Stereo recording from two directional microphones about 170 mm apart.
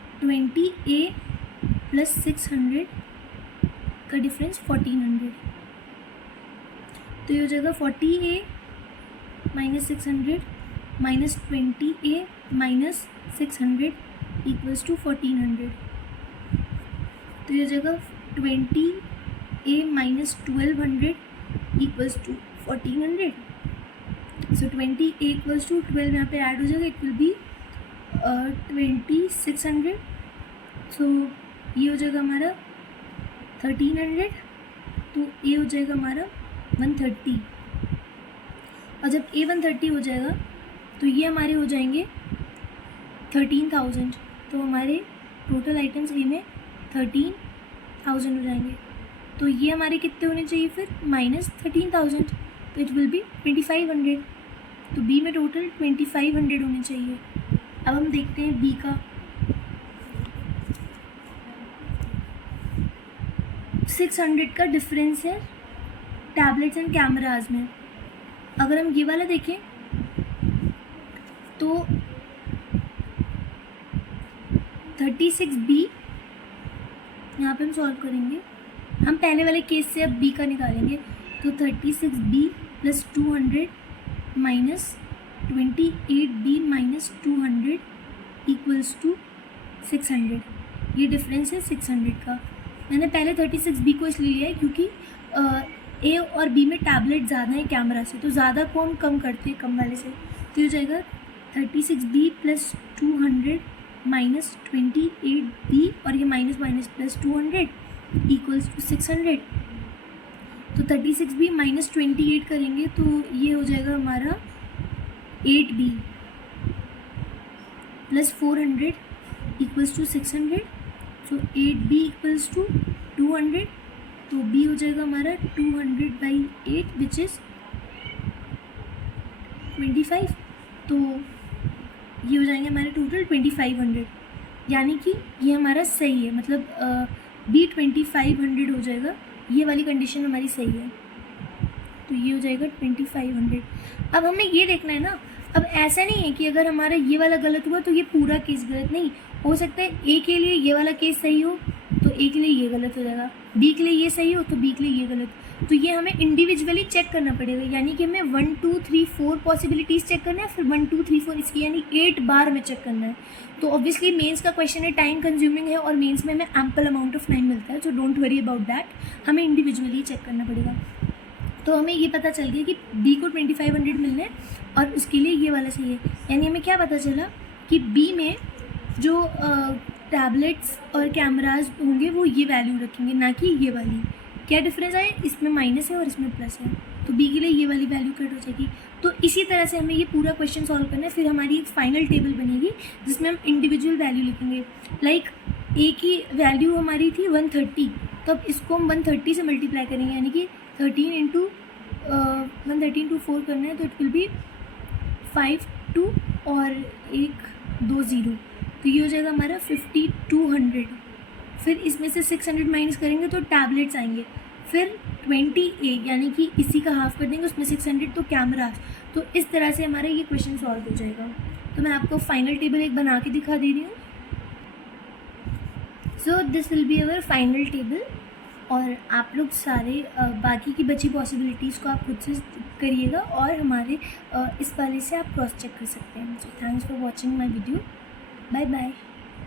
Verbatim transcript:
Twenty A plus six hundred का difference fourteen hundred, तो ये हो जाएगा forty A minus six hundred minus twenty A minus six hundred equals to fourteen hundred. तो ये हो जाएगा twenty A minus twelve hundred equals to fourteen hundred. So twenty A equals to twelve यहाँ पे ऐड हो जाएगा, it will be twenty six hundred. सो ये हो जाएगा हमारा थर्टीन हंड्रेड, तो ए हो जाएगा हमारा वन थर्टी। और जब ए वन थर्टी हो जाएगा तो ये हमारे हो जाएंगे थर्टीन थाउजेंड, तो हमारे टोटल आइटम्स ए में थर्टीन थाउजेंड हो जाएंगे। तो ये हमारे कितने होने चाहिए फिर, माइनस थर्टीन थाउजेंड, तो it will be twenty five hundred. तो बी में टोटल ट्वेंटी फाइव हंड्रेड होने चाहिए। अब हम देखते हैं बी का। सिक्स हंड्रेड का डिफरेंस है टैबलेट्स एंड कैमराज में। अगर हम ये वाला देखें तो थर्टी सिक्स बी यहाँ पे हम सॉल्व करेंगे। हम पहले वाले केस से अब बी का निकालेंगे, तो thirty six B plus two hundred minus twenty eight B minus two hundred equals to six hundred. ये डिफरेंस है सिक्स हंड्रेड का। मैंने पहले थर्टी सिक्स बी को इसलिए लिया है क्योंकि ए और बी में टैबलेट ज़्यादा है कैमरा से, तो ज़्यादा को हम कम करते हैं कम वाले से। तो हो जाएगा thirty six B plus two hundred minus twenty eight B और ये minus minus plus two hundred equals to six hundred. तो thirty six B minus twenty eight करेंगे तो ये हो जाएगा हमारा eight B plus four hundred equals to six hundred. So eight B equals to two hundred, तो B हो जाएगा हमारा two hundred by eight which is twenty five. तो ये हो जाएंगे हमारे टोटल ट्वेंटी फाइव हंड्रेड, यानी कि ये हमारा सही है, मतलब बी ट्वेंटी फाइव हंड्रेड हो जाएगा। ये वाली कंडीशन हमारी सही है, तो ये हो जाएगा ट्वेंटी फाइव हंड्रेड। अब हमें ये देखना है ना, अब ऐसा नहीं है कि अगर हमारा ये वाला गलत हुआ तो ये पूरा केस गलत नहीं हो सकता है। ए के लिए ये वाला केस सही हो तो ए के लिए ये गलत हो जाएगा, बी के लिए ये सही हो तो बी के लिए ये गलत। तो ये हमें इंडिविजुअली चेक करना पड़ेगा, यानी कि हमें one two three four possibilities check करना है, फिर वन टू थ्री फोर इसकी यानी एट बार में चेक करना है। तो ऑब्वियसली मेंस का क्वेश्चन है, टाइम कंज्यूमिंग है और मेंस में हमें एम्पल अमाउंट ऑफ टाइम मिलता है, so don't worry about that. हमें इंडिविजुअली चेक करना पड़ेगा। तो हमें ये पता चल गया कि बी को ट्वेंटी फाइव हंड्रेड मिलने और उसके लिए ये वाला सही है। यानी हमें क्या पता चला कि बी में जो टैबलेट्स और कैमराज होंगे वो ये वैल्यू रखेंगे, ना कि ये वाली। क्या डिफरेंस है, इसमें माइनस है और इसमें प्लस है, तो बी के लिए ये वाली वैल्यू कट हो जाएगी। तो इसी तरह से हमें ये पूरा क्वेश्चन सॉल्व करना है। फिर हमारी एक फाइनल टेबल बनेगी जिसमें हम इंडिविजुअल वैल्यू लिखेंगे। लाइक ए की वैल्यू हमारी थी वन थर्टी, तो अब इसको हम वन थर्टी से मल्टीप्लाई करेंगे, यानी कि thirteen into one thirty into four करना है, तो it will be five to और एक दो ज़ीरो, तो ये हो जाएगा हमारा फिफ्टी टू हंड्रेड। फिर इसमें से सिक्स हंड्रेड माइनस करेंगे तो टैबलेट्स आएंगे। फिर ट्वेंटी ए यानी कि इसी का हाफ कर देंगे, उसमें सिक्स हंड्रेड तो कैमराज। तो इस तरह से हमारा ये क्वेश्चन सॉल्व हो जाएगा। तो मैं आपको फाइनल टेबल एक बना के दिखा दे रही हूँ। So this will be our final table, और आप लोग सारे बाकी की बची पॉसिबिलिटीज़ को आप खुद से करिएगा और हमारे इस वाले से आप क्रॉस चेक कर सकते हैं। So thanks for watching my video. Bye bye.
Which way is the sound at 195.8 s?
65° left (ahead or behind).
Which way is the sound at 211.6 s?
65° left (ahead or behind).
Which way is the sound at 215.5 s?
65° left (ahead or behind).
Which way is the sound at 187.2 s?
65° left (ahead or behind).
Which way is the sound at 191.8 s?
60° left (ahead or behind).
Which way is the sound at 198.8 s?
60° left (ahead or behind).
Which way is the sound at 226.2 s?
60° left (ahead or behind).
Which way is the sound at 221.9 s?
65° left (ahead or behind).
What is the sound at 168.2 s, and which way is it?
A woman's voice, 55° left (ahead or behind).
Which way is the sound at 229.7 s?
65° left (ahead or behind).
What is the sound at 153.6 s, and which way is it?
A woman's voice, 60° left (ahead or behind).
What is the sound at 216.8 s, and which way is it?
A woman's voice, 60° left (ahead or behind).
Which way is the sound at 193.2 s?
60° left (ahead or behind).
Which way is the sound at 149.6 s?
55° left (ahead or behind).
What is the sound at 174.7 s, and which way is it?
A woman's voice, 60° left (ahead or behind).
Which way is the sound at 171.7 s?
65° left (ahead or behind).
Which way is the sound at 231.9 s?
60° left (ahead or behind).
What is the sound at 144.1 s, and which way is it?
A woman's voice, 55° left (ahead or behind).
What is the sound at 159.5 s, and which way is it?
A woman's voice, 50° left (ahead or behind).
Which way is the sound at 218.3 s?
60° left (ahead or behind).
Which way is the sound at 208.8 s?
60° left (ahead or behind).